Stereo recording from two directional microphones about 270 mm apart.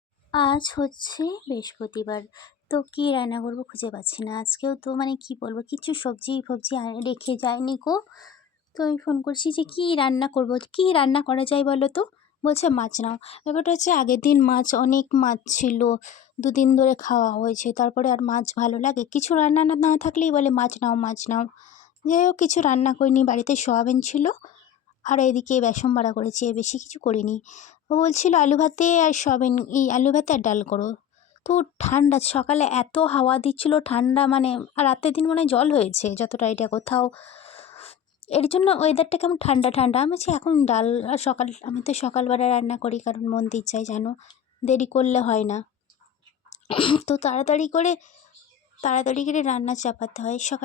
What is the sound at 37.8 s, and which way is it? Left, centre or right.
A woman's voice, left.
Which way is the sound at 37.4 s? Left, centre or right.
Left.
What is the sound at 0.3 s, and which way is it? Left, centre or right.
Speech, centre.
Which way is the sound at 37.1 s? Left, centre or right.
Centre.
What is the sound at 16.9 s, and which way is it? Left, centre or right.
A woman's voice, left.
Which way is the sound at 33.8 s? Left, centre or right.
Left.